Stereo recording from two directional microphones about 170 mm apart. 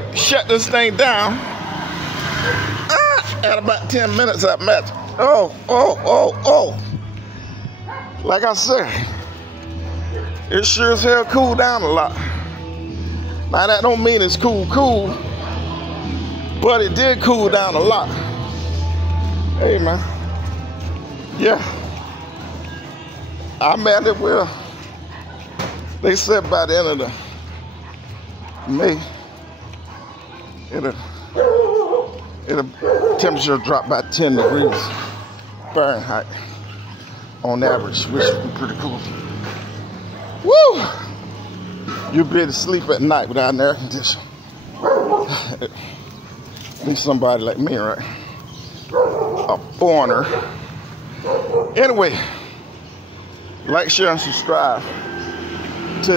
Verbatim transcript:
shut this thing down. Ah, at about ten minutes I met. Oh, oh, oh, oh. Like I said, it sure as hell cooled down a lot. Now that don't mean it's cool, cool, but it did cool down a lot. Hey man, yeah, I met it well. They said by the end of the May, it'll, it'll temperature drop by ten degrees Fahrenheit on average, which would be pretty cool. Woo! You'll be able to sleep at night without an air conditioner. At least somebody like me, right? A foreigner. Anyway, like, share, and subscribe.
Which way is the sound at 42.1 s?
30° left (ahead or behind).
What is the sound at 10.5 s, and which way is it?
Speech, 5° left (ahead or behind).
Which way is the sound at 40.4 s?
30° left (ahead or behind).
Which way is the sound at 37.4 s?
30° left (ahead or behind).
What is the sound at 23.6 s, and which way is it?
A man's voice, 35° left (ahead or behind).